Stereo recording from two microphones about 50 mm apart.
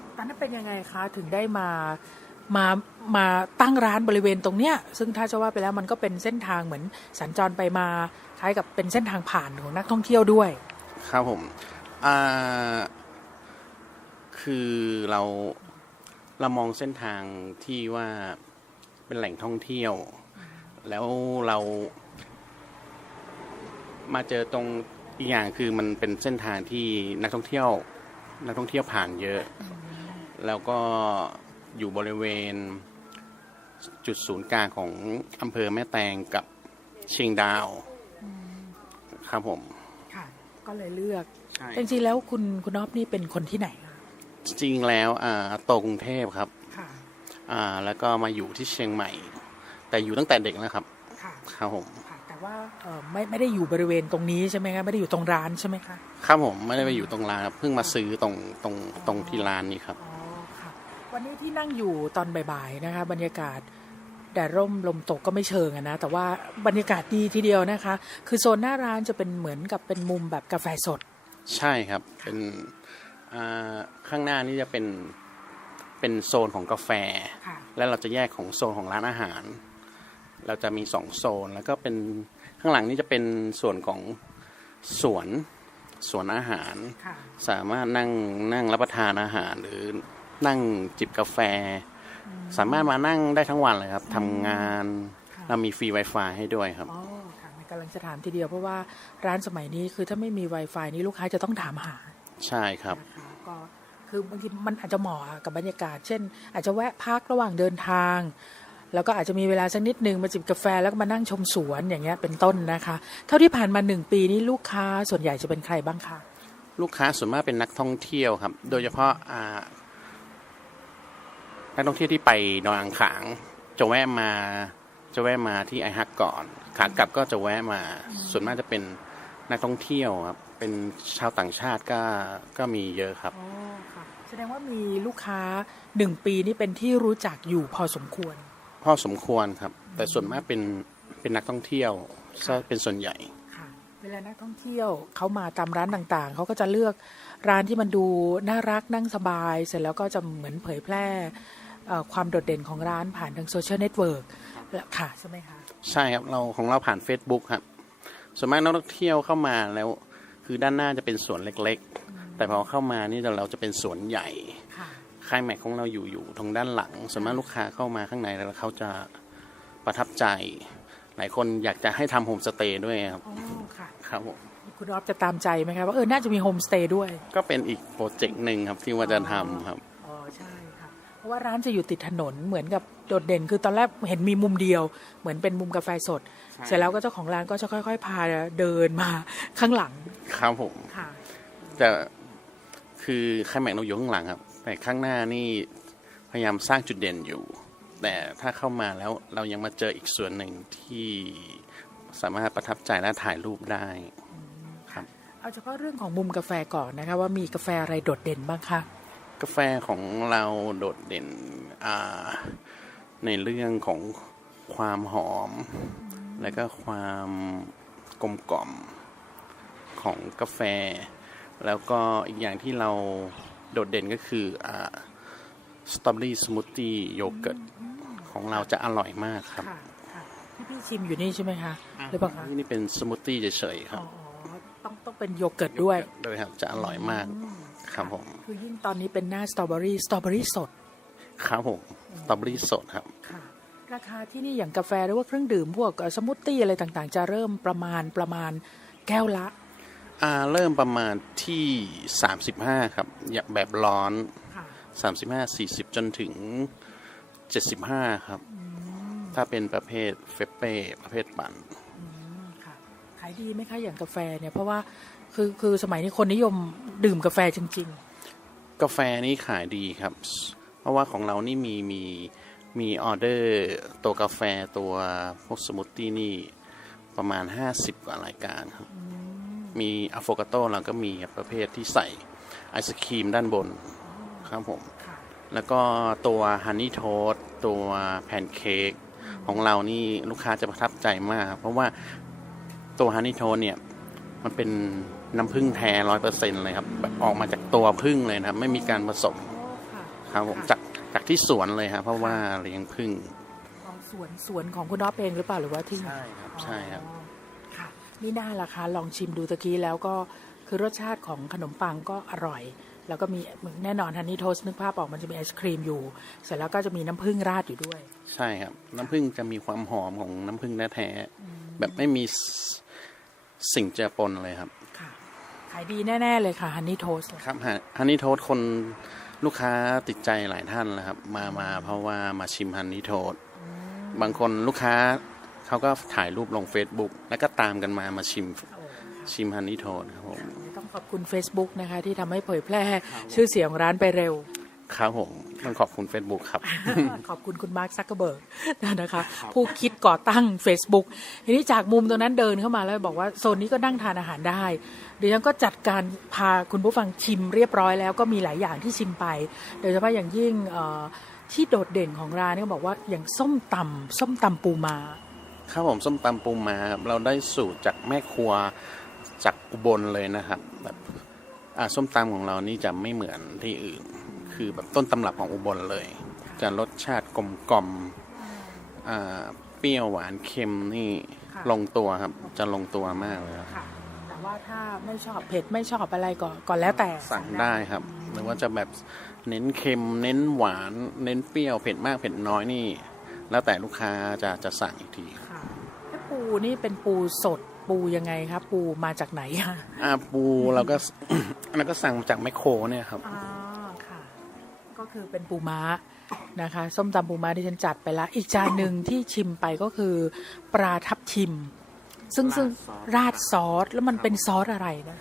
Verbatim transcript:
ตอนนั้นเป็นยังไงคะถึงได้มามามาตั้งร้านบริเวณตรงเนี้ยซึ่งถ้าจะว่าไปแล้วมันก็เป็นเส้นทางเหมือนสัญจรไปมาคล้ายกับเป็นเส้นทางผ่านของนักท่องเที่ยวด้วยครับผมอ่าคือเราเรามองเส้นทางที่ว่าเป็นแหล่งท่องเที่ยวแล้วเรามาเจอตรงอีกอย่างคือมันเป็นเส้นทางที่นักท่องเที่ยวนักท่องเที่ยวผ่านเยอะแล้วก็อยู่บริเวณจุดศูนย์กลางของอำเภอแม่แตงกับเชียงดาวครับผมค่ะก็เลยเลือกจริงๆแล้วคุณคุณอ๊อฟนี่เป็นคนที่ไหนจริงๆแล้วอ่าโตกรุงเทพครับค่ะอ่าแล้วก็มาอยู่ที่เชียงใหม่แต่อยู่ตั้งแต่เด็กนะครับค่ะครับผมแต่ว่าเอ่อไม่ไม่ได้อยู่บริเวณตรงนี้ใช่ไหมครับไม่ได้อยู่ตรงร้านใช่ไหมคะครับผมไม่ได้ไปอยู่ตรงร้านครับเพิ่งมาซื้อตรงตรงตรงที่ร้านนี้ครับอ๋อค่ะวันนี้ที่นั่งอยู่ตอนบ่ายๆนะคะบรรยากาศแดดร่มลมตกก็ไม่เชิงนะแต่ว่าบรรยากาศดีทีเดียวนะคะคือโซนหน้าร้านจะเป็นเหมือนกับเป็นมุมแบบกาแฟสดใช่ครับเป็นข้างหน้านี่จะเป็นเป็นโซนของกาแฟแล้วเราจะแยกของโซนของร้านอาหารเราจะมีสองโซนแล้วก็เป็นข้างหลังนี่จะเป็นส่วนของสวนสวนอาหารสามารถนั่งนั่งรับประทานอาหารหรือนั่งจิบกาแฟสามารถมานั่งได้ทั้งวันเลยครับทำงานเรามีฟรี Wi-Fi ให้ด้วยครับอ๋อค่ะกำลังจะถามทีเดียวเพราะว่าร้านสมัยนี้คือถ้าไม่มี Wi-Fi นี้ลูกค้าจะต้องถามหาใช่ครับก็คือบางทีมันอาจจะเหมาะกับบรรยากาศเช่นอาจจะแวะพักระหว่างเดินทางแล้วก็อาจจะมีเวลาสักนิดนึงมาจิบกาแฟแล้วก็มานั่งชมสวนอย่างเงี้ยเป็นต้นนะคะเท่าที่ผ่านมาหนึ่งปีนี้ลูกค้าส่วนใหญ่จะเป็นใครบ้างคะลูกค้าส่วนมากเป็นนักท่องเที่ยวครับโดยเฉพาะอ่านักท่องเที่ยวที่ไปดอยอ่างขางจะแวะมาจะแวะมาที่ไอฮักก่อนขากลับก็จะแวะมาส่วนมากจะเป็นนักท่องเที่ยวครับเป็นชาวต่างชาติก็ก็มีเยอะครับอ๋อค่ะแสดงว่ามีลูกค้าหนึ่งปีนี่เป็นที่รู้จักอยู่พอสมควรพอสมควรครับแต่ส่วนมากเป็นเป็นนักท่องเที่ยวเป็นส่วนใหญ่ค่ะเวลานักท่องเที่ยวเขามาตามร้านต่างๆเขาก็จะเลือกร้านที่มันดูน่ารักนั่งสบายเสร็จแล้วก็จะเหมือนเผยแพร่ความโดดเด่นของร้านผ่านทางโซเชียลเน็ตเวิร์กค่ะใช่ไหมคะใช่ครับเราของเราผ่าน Facebook ครับส่วนมากนักท่องเที่ยวเข้ามาแล้วคือด้านหน้าจะเป็นสวนเล็กๆแต่พอเข้ามานี่เราจะเป็นสวนใหญ่ค่ายแม็กของเราอยู่อยู่ตรงด้านหลังส่วนมากลูกค้าเข้ามาข้างในแล้วเขาจะประทับใจหลายคนอยากจะให้ทำโฮมสเตย์ด้วยครับอ๋อค่ะครับผมคุณอ๊อฟจะตามใจไหมครับว่าเออน่าจะมีโฮมสเตย์ด้วยก็เป็นอีกโปรเจกต์หนึ่งครับที่ว่าจะทำครับอ๋อใช่ค่ะเพราะว่าร้านจะอยู่ติดถนนเหมือนกับโดดเด่นคือตอนแรกเห็นมีมุมเดียวเหมือนเป็นมุมกาแฟสดเสร็จแล้วก็เจ้าของร้านก็จะค่อยๆพาเดินมาข้างหลังครับผมค่ะแต่คือค่ายแม็กเราอยู่ข้างหลังครับแต่ข้างหน้านี่พยายามสร้างจุดเด่นอยู่แต่ถ้าเข้ามาแล้วเรายังมาเจออีกส่วนหนึ่งที่สามารถประทับใจและถ่ายรูปได้ครับเอาเฉพาะเรื่องของมุมกาแฟก่อนนะคะว่ามีกาแฟอะไรโดดเด่นบ้างคะกาแฟของเราโดดเด่นในเรื่องของความหอมและก็ความกลมกล่อม ของกาแฟแล้วก็อีกอย่างที่เราโดดเด่นก็คืออ่าสตรอเบอรี่สมูทตี้โยเกิร์ตของเราจะอร่อยมากครับที่พี่ชิมอยู่นี่ใช่ไหมคะหรือเปล่าคะนี่เป็นสมูทตี้เฉยๆครับต้องต้องเป็นโยเกิร์ตด้วยด้วยครับจะอร่อยมากครับผมคือยิ่งตอนนี้เป็นหน้าสตรอเบอรี่สตรอเบอรี่สดครับผมสตรอเบอรี่สดครับราคาที่นี่อย่างกาแฟหรือว่าเครื่องดื่มพวกสมูทตี้อะไรต่างๆจะเริ่มประมาณประมาณแก้วละอ่าเริ่มประมาณที่สามสิบห้าครับแบบร้อนสามสิบห้า สี่สิบจนถึงเจ็ดสิบห้าครับถ้าเป็นประเภทเฟปเป้ประเภทปั่นค่ะขายดีไหมคะอย่างกาแฟเนี่ยเพราะว่าคือคือสมัยนี้คนนิยมดื่มกาแฟจริงๆกาแฟนี่ขายดีครับเพราะว่าของเรานี่มีมีมีออเดอร์ตัวกาแฟตัวพวกสมูทตี้นี่ประมาณห้าสิบกว่ารายการครับมีอะโฟคาโต้เราก็มีประเภทที่ใส่ไอศครีมด้านบนครับผมแล้วก็ตัวฮันนี่โทสต์ตัวแพนเค้กของเรานี่ลูกค้าจะประทับใจมากเพราะว่าตัวฮันนี่โทสต์เนี่ยมันเป็นน้ำผึ้งแท้ ร้อยเปอร์เซ็นต์ เลยครับแบบออกมาจากตัวผึ้งเลยนะครับไม่มีการผสมครับผมจากจากที่สวนเลยครับเพราะว่าเลี้ยงผึ้งสวนสวนของคุณน้อเองหรือเปล่าหรือว่าที่ใช่ครับใช่ครับค่ะนี่น่าราคาลองชิมดูตะกี้แล้วก็คือรสชาติของขนมปังก็อร่อยแล้วก็มีแน่นอนฮันนี่โทสต์นึกภาพออกมันจะมีไอศครีมอยู่เสร็จแล้วก็จะมีน้ำผึ้งราดอยู่ด้วยใช่ครับน้ำผึ้งจะมีความหอมของน้ำผึ้งแท้ๆแบบไม่มีสิ่งเจือปนเลยครับค่ะขายดีแน่ๆเลยค่ะฮันนี่โทสต์ครับฮันนี่โทสต์คนลูกค้าติดใจหลายท่านแล้วครับมามาเพราะว่ามาชิมฮันนี่โทสต์บางคนลูกค้าเขาก็ถ่ายรูปลง Facebook แล้วก็ตามกันมามาชิมชิมฮันนี่โทสต์ครับผมต้องขอบคุณ Facebook นะคะที่ทำให้เผยแพร่ชื่อเสียงร้านไปเร็วครับผมต้องขอบคุณ Facebook ครับ ขอบคุณคุณมาร์ค ซักเคอร์เบิร์กนะคะผู้คิดก่อตั้ง Facebook ทีนี้จากมุมตรงนั้นเดินเข้ามาแล้วบอกว่าโซนนี้ก็นั่งทานอาหารได้เดี๋ยวฉันก็จัดการพาคุณผู้ฟังชิมเรียบร้อยแล้วก็มีหลายอย่างที่ชิมไปโดยเฉพาะอย่างยิ่งที่โดดเด่นของร้านก็บอกว่าอย่างส้มตำส้มตำปูม้าครับผมส้มตำปูม้าเราได้สูตรจากแม่ครัวจากอุบลเลยนะครับแบบส้มตำของเรานี่จะไม่เหมือนที่อื่นคือแบบต้นตำรับของอุบลเลยจะรสชาติกลมกล่อมเปรี้ยวหวานเค็มนี่ลงตัวครับจะลงตัวมากเลยแต่ว่าถ้าไม่ชอบเผ็ดไม่ชอบอะไรก็ก็แล้วแต่สั่งได้ครับหรือว่าจะแบบเน้นเค็มเน้นหวานเน้นเปรี้ยวเผ็ดมากเผ็ดน้อยนี่แล้วแต่ลูกค้าจะจะสั่งอีกทีปูนี่เป็นปูสดปูยังไงครับปูมาจากไหนคะอ่าปูเราก็เราก็สั่งมาจากแมคโครเนี่ยครับอ่าค่ะก็คือเป็นปูม้านะคะส้มตำปูม้าที่ฉันจัดไปแล้วอีกจานหนึ่งที่ชิมไปก็คือปลาทับทิมซึ่งซึ่งราดซอสแล้วมันเป็นซอสอะไรนะ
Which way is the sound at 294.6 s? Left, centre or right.
Centre.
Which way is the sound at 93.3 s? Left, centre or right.
Right.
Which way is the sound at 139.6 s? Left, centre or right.
Right.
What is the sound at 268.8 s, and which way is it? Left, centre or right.
Speech, centre.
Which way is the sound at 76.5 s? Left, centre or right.
Centre.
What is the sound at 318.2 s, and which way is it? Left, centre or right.
Speech, right.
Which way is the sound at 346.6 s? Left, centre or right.
Left.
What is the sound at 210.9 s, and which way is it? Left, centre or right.
Speech, centre.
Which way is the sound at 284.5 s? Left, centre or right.
Centre.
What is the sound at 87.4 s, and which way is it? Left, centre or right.
Speech, centre.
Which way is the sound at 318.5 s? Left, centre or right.
Right.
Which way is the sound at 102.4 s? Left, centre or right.
Centre.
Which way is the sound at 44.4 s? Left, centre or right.
Centre.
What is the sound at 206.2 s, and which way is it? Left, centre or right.
Speech, centre.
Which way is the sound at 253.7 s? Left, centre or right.
Right.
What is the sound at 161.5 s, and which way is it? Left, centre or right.
Speech, right.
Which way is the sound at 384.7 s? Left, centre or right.
Left.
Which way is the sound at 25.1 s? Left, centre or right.
Right.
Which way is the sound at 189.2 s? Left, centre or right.
Centre.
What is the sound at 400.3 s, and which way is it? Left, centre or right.
A woman's voice, centre.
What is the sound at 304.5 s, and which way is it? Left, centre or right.
Speech, left.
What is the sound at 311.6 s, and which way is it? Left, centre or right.
A woman's voice, centre.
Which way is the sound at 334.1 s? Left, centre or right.
Centre.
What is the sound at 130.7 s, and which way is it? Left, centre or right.
Speech, right.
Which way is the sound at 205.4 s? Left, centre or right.
Left.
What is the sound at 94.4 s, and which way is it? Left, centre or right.
Mantra, right.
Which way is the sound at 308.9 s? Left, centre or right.
Centre.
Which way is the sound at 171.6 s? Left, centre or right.
Right.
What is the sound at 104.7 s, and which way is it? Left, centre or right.
Speech, centre.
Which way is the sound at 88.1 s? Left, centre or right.
Centre.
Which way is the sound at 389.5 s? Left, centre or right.
Right.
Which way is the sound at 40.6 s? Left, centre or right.
Left.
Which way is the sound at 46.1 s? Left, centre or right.
Centre.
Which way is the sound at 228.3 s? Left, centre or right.
Centre.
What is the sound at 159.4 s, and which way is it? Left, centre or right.
Speech, right.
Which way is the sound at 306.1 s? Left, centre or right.
Right.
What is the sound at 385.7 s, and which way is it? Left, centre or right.
Speech, centre.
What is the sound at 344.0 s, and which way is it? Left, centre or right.
Speech, left.